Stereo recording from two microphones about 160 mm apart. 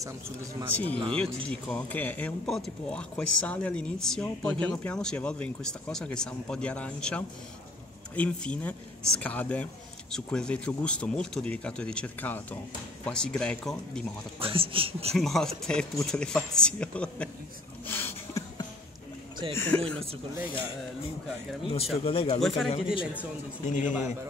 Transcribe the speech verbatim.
Samsung Smart Sì, Lounge. Io ti dico che è un po' tipo acqua e sale all'inizio, poi uh-huh. piano piano si evolve in questa cosa che sa un po' di arancia e infine scade su quel retrogusto molto delicato e ricercato, quasi greco, di morte. Morte e putrefazione. C'è con noi il nostro collega eh, Luca Gramiccia. Il nostro collega Luca Vuoi fare Gramiccia? Anche te l'enson del suo barbaro?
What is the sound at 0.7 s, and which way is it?
Speech, 10° left (ahead or behind).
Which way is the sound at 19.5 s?
15° left (ahead or behind).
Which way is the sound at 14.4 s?
35° right (ahead or behind).